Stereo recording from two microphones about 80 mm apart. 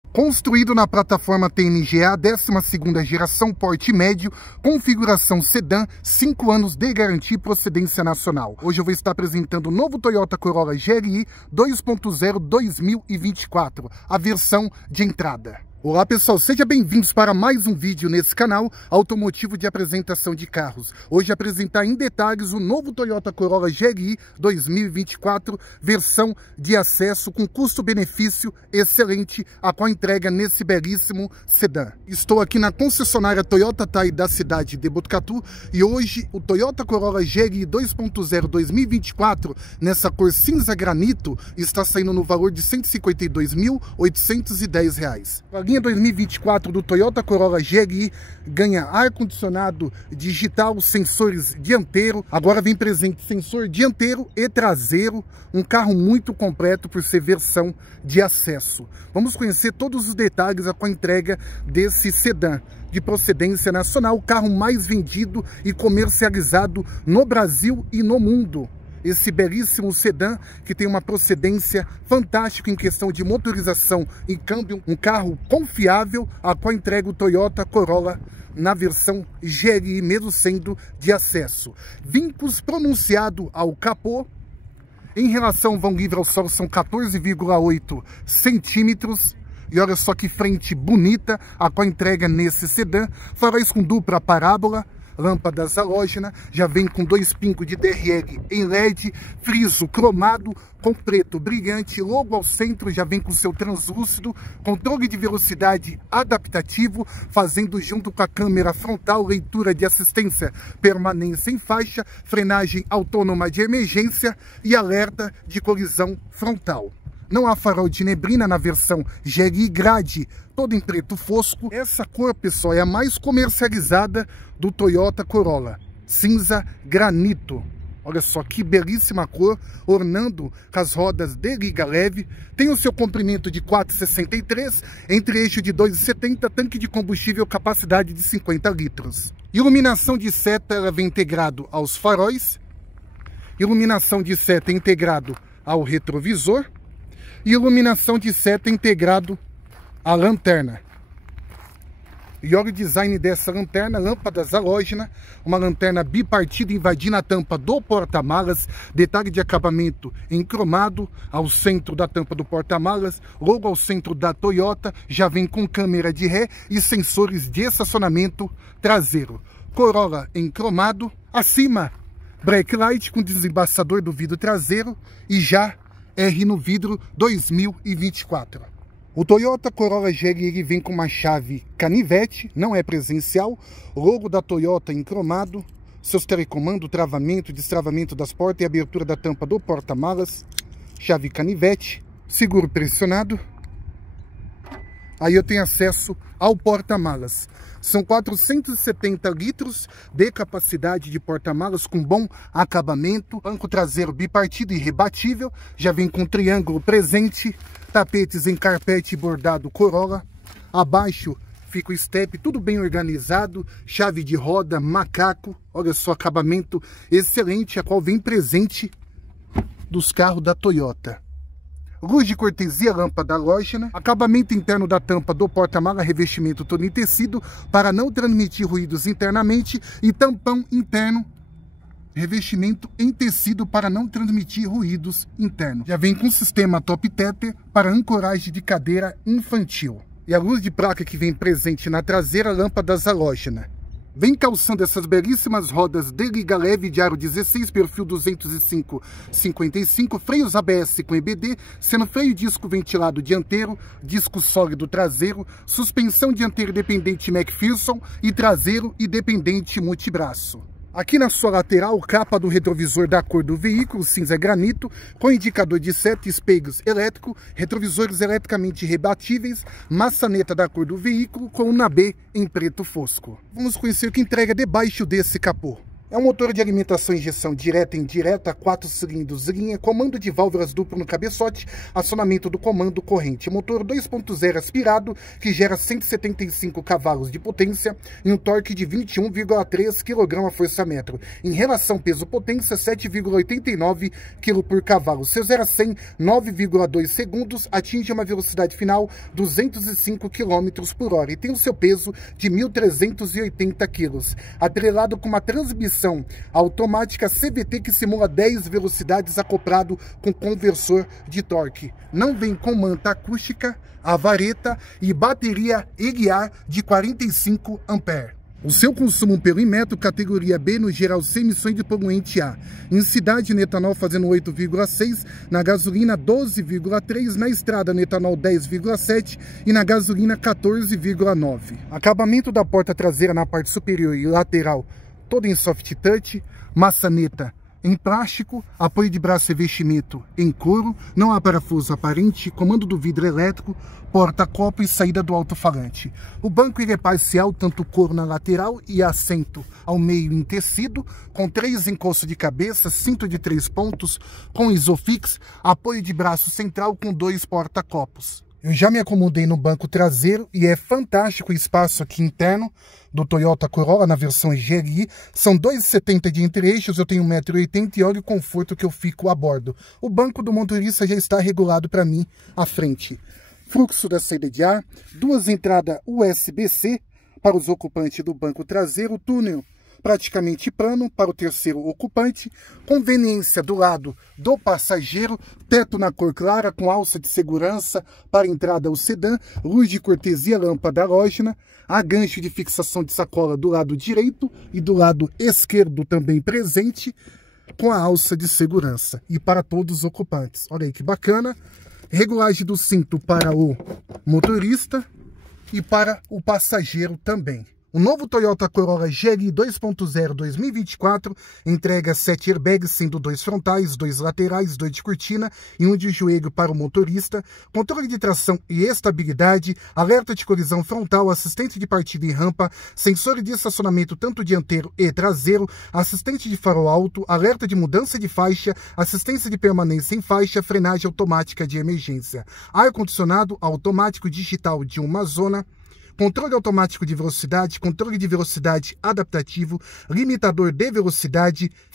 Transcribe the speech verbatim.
Construído na plataforma T N G A décima segunda geração porte médio, configuração sedã, cinco anos de garantia e procedência nacional. Hoje eu vou estar apresentando o novo Toyota Corolla G L I dois ponto zero dois mil e vinte e quatro, a versão de entrada. Olá pessoal, sejam bem-vindos para mais um vídeo nesse canal automotivo de apresentação de carros. Hoje apresentar em detalhes o novo Toyota Corolla G L I dois mil e vinte e quatro, versão de acesso com custo-benefício excelente, a qual entrega nesse belíssimo sedã. Estou aqui na concessionária Toyota Thai da cidade de Botucatu e hoje o Toyota Corolla G L I dois ponto zero dois mil e vinte e quatro, nessa cor cinza granito, está saindo no valor de cento e cinquenta e dois mil oitocentos e dez reais. A linha dois mil e vinte e quatro do Toyota Corolla G L I ganha ar-condicionado digital, sensores dianteiro, agora vem presente sensor dianteiro e traseiro, um carro muito completo por ser versão de acesso. Vamos conhecer todos os detalhes com a entrega desse sedã de procedência nacional, o carro mais vendido e comercializado no Brasil e no mundo. Esse belíssimo sedã que tem uma procedência fantástica em questão de motorização e câmbio, um carro confiável, a qual entrega o Toyota Corolla na versão G L I, mesmo sendo de acesso. Vincos pronunciado ao capô. Em relação ao vão livre ao solo, são quatorze vírgula oito centímetros. E olha só que frente bonita, a qual entrega nesse sedã. Faróis com dupla parábola, lâmpadas halógenas, já vem com dois pingos de D R L em L E D, friso cromado com preto brilhante, logo ao centro, já vem com seu translúcido, controle de velocidade adaptativo, fazendo junto com a câmera frontal leitura de assistência permanência em faixa, frenagem autônoma de emergência e alerta de colisão frontal. Não há farol de neblina na versão G L I, grade toda em preto fosco. Essa cor, pessoal, é a mais comercializada do Toyota Corolla, cinza granito. Olha só que belíssima cor, ornando com as rodas de liga leve. Tem o seu comprimento de quatro vírgula sessenta e três, entre eixo de dois vírgula setenta, tanque de combustível, capacidade de cinquenta litros. Iluminação de seta, ela vem integrado aos faróis. Iluminação de seta integrado ao retrovisor. E iluminação de seta integrado à lanterna. E olha o design dessa lanterna, lâmpadas halógenas, uma lanterna bipartida invadindo a tampa do porta-malas, detalhe de acabamento em cromado ao centro da tampa do porta-malas, logo ao centro da Toyota, já vem com câmera de ré e sensores de estacionamento traseiro. Corolla em cromado, acima brake light com desembaçador do vidro traseiro e já R no vidro dois mil e vinte e quatro. O Toyota Corolla G L I vem com uma chave canivete, não é presencial, logo da Toyota em cromado, seus telecomando, travamento, destravamento das portas e abertura da tampa do porta-malas, chave canivete, seguro pressionado. Aí eu tenho acesso ao porta-malas. São quatrocentos e setenta litros de capacidade de porta-malas com bom acabamento. Banco traseiro bipartido e rebatível. Já vem com triângulo presente. Tapetes em carpete bordado Corolla. Abaixo fica o step, tudo bem organizado. Chave de roda, macaco. Olha só, acabamento excelente, a qual vem presente dos carros da Toyota. Luz de cortesia, lâmpada halógena, acabamento interno da tampa do porta-mala, revestimento todo em tecido para não transmitir ruídos internamente e tampão interno Revestimento em tecido para não transmitir ruídos internos. Já vem com sistema top tether para ancoragem de cadeira infantil. E a luz de placa que vem presente na traseira, lâmpadas halógena. Vem calçando essas belíssimas rodas de liga leve de aro dezesseis, perfil duzentos e cinco cinquenta e cinco, freios A B S com E B D, sendo freio disco ventilado dianteiro, disco sólido traseiro, suspensão dianteira independente McPherson e traseiro independente multibraço. Aqui na sua lateral, capa do retrovisor da cor do veículo, cinza granito, com indicador de seta, espelhos elétrico, retrovisores eletricamente rebatíveis, maçaneta da cor do veículo, coluna B em preto fosco. Vamos conhecer o que entrega debaixo desse capô. É um motor de alimentação e injeção direta e indireta, quatro cilindros linha, comando de válvulas duplo no cabeçote, acionamento do comando corrente. Motor dois ponto zero aspirado, que gera cento e setenta e cinco cavalos de potência e um torque de vinte e um vírgula três quilos-força-metro. Em relação peso-potência, sete vírgula oitenta e nove quilos por cavalo. Seu zero a cem, nove vírgula dois segundos, atinge uma velocidade final duzentos e cinco quilômetros por hora e tem o seu peso de mil trezentos e oitenta quilos. Atrelado com uma transmissão automática C V T que simula dez velocidades acoplado com conversor de torque. Não vem com manta acústica, a vareta e bateria E-Guiar de quarenta e cinco amperes. O seu consumo pelo metro, categoria B, no geral sem emissões de poluente A. Em cidade, no etanol fazendo oito vírgula seis, na gasolina doze vírgula três, na estrada no etanol dez vírgula sete e na gasolina quatorze vírgula nove. Acabamento da porta traseira na parte superior e lateral todo em soft touch, maçaneta em plástico, apoio de braço e revestimento em couro, não há parafuso aparente, comando do vidro elétrico, porta-copo e saída do alto-falante. O banco ele é parcial, tanto couro na lateral e assento ao meio em tecido, com três encostos de cabeça, cinto de três pontos, com isofix, apoio de braço central com dois porta-copos. Eu já me acomodei no banco traseiro e é fantástico o espaço aqui interno do Toyota Corolla na versão G L I. São dois metros e setenta de entre-eixos, eu tenho um metro e oitenta e olha o conforto que eu fico a bordo. O banco do motorista já está regulado para mim à frente. Fluxo da saída de ar, duas entradas U S B C para os ocupantes do banco traseiro, túnel praticamente plano para o terceiro ocupante, conveniência do lado do passageiro, teto na cor clara com alça de segurança para entrada ao sedã, luz de cortesia, lâmpada halógena, há gancho de fixação de sacola do lado direito e do lado esquerdo também presente, com a alça de segurança e para todos os ocupantes. Olha aí que bacana, regulagem do cinto para o motorista e para o passageiro também. O novo Toyota Corolla G L I dois ponto zero dois mil e vinte e quatro entrega sete airbags, sendo dois frontais, dois laterais, dois de cortina e um de joelho para o motorista, controle de tração e estabilidade, alerta de colisão frontal, assistente de partida e rampa, sensor de estacionamento tanto dianteiro e traseiro, assistente de farol alto, alerta de mudança de faixa, assistência de permanência em faixa, frenagem automática de emergência, ar-condicionado automático digital de uma zona, controle automático de velocidade, controle de velocidade adaptativo, limitador de velocidade,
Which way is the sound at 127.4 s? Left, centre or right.
Left.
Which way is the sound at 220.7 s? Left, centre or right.
Left.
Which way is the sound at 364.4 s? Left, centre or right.
Left.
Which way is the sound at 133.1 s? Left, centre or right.
Left.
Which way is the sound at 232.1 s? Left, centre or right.
Centre.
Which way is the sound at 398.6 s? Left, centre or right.
Left.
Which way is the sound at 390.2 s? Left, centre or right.
Left.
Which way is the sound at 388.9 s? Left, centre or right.
Left.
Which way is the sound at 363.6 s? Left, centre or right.
Left.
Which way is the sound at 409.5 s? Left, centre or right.
Left.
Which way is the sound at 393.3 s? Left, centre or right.
Left.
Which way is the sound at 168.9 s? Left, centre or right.
Left.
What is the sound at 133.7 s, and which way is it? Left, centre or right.
Speech, left.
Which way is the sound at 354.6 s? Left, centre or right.
Left.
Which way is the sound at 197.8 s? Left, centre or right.
Left.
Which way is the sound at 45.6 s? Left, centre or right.
Left.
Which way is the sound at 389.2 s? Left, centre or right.
Left.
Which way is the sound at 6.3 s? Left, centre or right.
Centre.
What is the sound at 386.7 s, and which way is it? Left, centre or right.
Speech, left.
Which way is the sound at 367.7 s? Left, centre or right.
Left.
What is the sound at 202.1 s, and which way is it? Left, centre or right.
Speech, left.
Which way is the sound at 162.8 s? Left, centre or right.
Centre.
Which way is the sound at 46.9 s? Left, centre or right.
Left.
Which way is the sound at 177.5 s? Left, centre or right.
Left.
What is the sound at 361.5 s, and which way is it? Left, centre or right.
Speech, centre.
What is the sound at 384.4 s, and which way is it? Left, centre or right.
Speech, left.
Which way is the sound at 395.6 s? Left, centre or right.
Left.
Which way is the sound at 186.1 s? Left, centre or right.
Centre.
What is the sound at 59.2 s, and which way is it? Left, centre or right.
Speech, left.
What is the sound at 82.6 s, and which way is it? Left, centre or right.
Speech, centre.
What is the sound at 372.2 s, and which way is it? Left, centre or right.
Speech, left.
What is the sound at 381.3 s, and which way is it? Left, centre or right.
Speech, left.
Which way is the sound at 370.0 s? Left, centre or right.
Left.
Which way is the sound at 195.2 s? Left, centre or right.
Centre.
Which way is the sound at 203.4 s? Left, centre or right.
Centre.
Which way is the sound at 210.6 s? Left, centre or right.
Left.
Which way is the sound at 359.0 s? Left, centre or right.
Left.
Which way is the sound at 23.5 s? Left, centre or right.
Left.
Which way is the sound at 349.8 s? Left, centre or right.
Centre.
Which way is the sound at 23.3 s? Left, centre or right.
Left.